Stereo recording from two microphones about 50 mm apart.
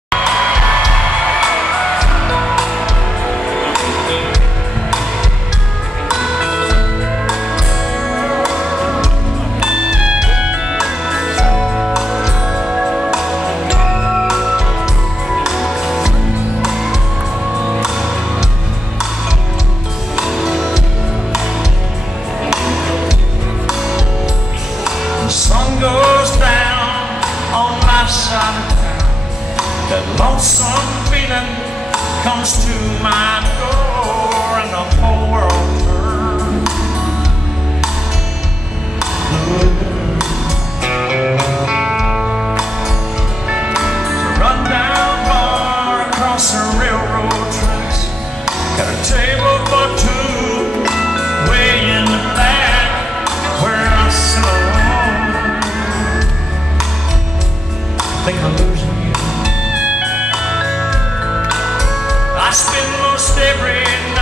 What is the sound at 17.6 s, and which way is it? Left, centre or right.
Music, right.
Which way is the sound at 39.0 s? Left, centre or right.
Centre.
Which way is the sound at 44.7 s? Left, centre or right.
Right.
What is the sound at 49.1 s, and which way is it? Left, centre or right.
Music, right.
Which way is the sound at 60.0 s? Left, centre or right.
Centre.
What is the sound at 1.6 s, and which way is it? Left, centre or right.
Music, centre.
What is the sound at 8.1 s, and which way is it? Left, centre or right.
Music, centre.